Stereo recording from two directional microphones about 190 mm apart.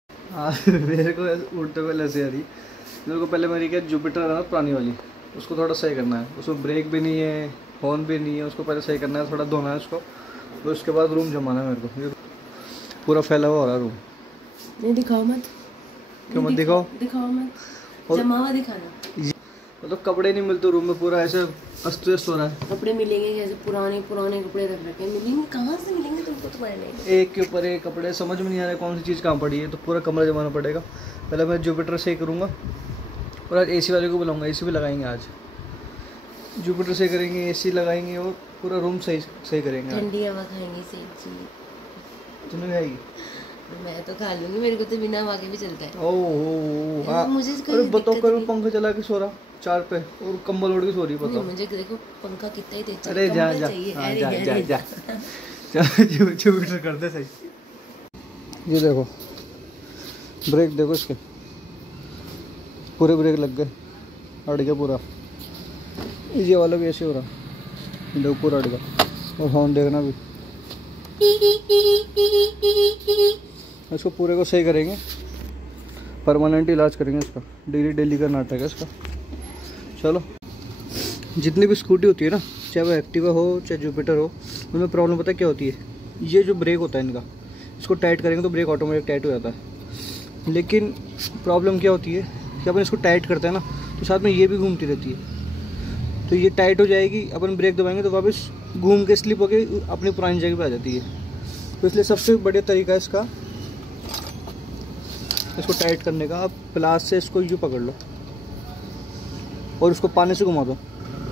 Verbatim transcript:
हाँ मेरे को उल्टे पहले ऐसे आ रही। मेरे को पहले मेरी क्या जुपिटर है ना पुरानी वाली, उसको थोड़ा सही करना है। उसमें ब्रेक भी नहीं है, हॉर्न भी नहीं है, उसको पहले सही करना है, थोड़ा धोना है उसको, तो उसके बाद रूम जमाना है मेरे को। ये पूरा फैला हुआ हो रहा है रूम। नहीं दिखाओ मत, क्यों मत दिखाओ, दिखाओ मत, जमा हुआ दिखाना। मतलब कपड़े नहीं मिलते रूम में, पूरा ऐसे अस्त व्यस्त हो रहा है। कपड़े मिलेंगे कैसे? पुराने पुराने कपड़े रख रखे हैं, मिलेंगे कहाँ से मिलेंगे तुमको? तुम्हारे नहीं एक के ऊपर एक कपड़े, समझ में नहीं आ रहा है कौन सी चीज़ कहाँ पड़ी है। तो पूरा कमरा जमाना पड़ेगा। पहले मैं जुपिटर सही करूँगा और आज एसी वाले को बुलाऊँगा, एसी भी लगाएंगे आज। जुपिटर सही करेंगे, एसी लगाएंगे और पूरा रूम सही सही करेंगे। ठंडी हवा खाएंगे, सही चीज़ तुम्हें खाएगी? मैं तो खा लूँगी, मेरे को तो बिना हवा के भी चलता है। ओह हाँ, मुझे अरे बताओ कर पंखा चला के सो रहा चार पे और कंबल ओढ़ के सो रही है। बताओ मुझे, देखो पंखा कितना ही तेज चलता है। अरे जा जा जा जा जा जुपिटर कर दे सही। ये देखो ब्रेक देखो इसके, पूरे ब्रेक लग गए, अड़ गया पूरा। ये वाला भी ऐसे हो रहा, देखो पूरा अड़ गया। और हॉर्न देखना भी, इसको पूरे को सही करेंगे, परमानेंट इलाज करेंगे इसका। डेली डेली का नाटक है इसका। चलो जितनी भी स्कूटी होती है ना, चाहे वो एक्टिवा हो चाहे जुपिटर हो, उनमें प्रॉब्लम पता है क्या होती है? ये जो ब्रेक होता है इनका, इसको टाइट करेंगे तो ब्रेक ऑटोमेटिक टाइट हो जाता है। लेकिन प्रॉब्लम क्या होती है कि अपन इसको टाइट करते हैं ना, तो साथ में ये भी घूमती रहती है। तो ये टाइट हो जाएगी, अपन ब्रेक दबाएंगे तो वापस घूम के स्लिप होकर अपनी पुरानी जगह पर आ जाती है। तो इसलिए सबसे बढ़िया तरीका है इसका, इसको टाइट करने का। आप प्लास से इसको यूँ पकड़ लो और उसको पानी से घुमा दो।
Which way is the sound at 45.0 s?
25° left (ahead or behind).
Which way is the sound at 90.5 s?
5° left (ahead or behind).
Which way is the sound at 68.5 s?
15° left (ahead or behind).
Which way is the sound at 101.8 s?
20° left (ahead or behind).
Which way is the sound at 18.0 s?
20° left (ahead or behind).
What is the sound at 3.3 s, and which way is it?
A man's voice, centre (ahead or behind).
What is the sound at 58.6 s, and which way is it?
A man's voice, 20° left (ahead or behind).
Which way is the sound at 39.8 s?
15° left (ahead or behind).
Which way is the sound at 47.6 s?
25° left (ahead or behind).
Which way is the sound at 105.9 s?
15° left (ahead or behind).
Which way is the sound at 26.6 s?
55° left (ahead or behind).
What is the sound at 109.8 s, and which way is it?
Speech, 15° left (ahead or behind).